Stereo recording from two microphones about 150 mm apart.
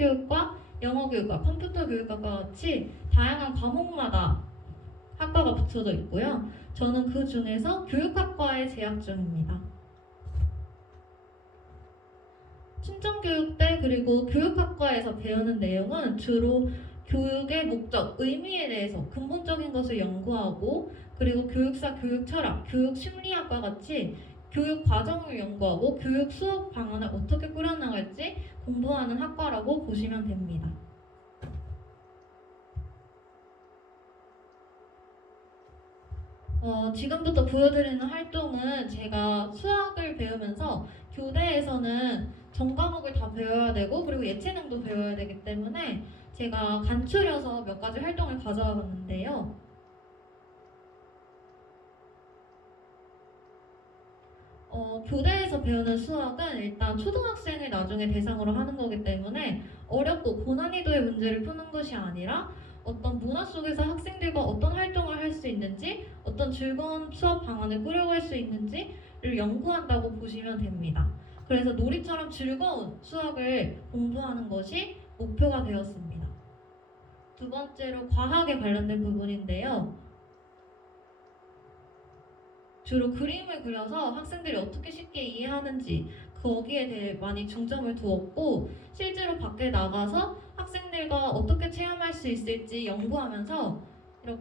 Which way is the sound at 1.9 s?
55° left (ahead or behind).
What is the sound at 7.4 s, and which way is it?
Speech, 55° left (ahead or behind).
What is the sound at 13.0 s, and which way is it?
Speech, 55° left (ahead or behind).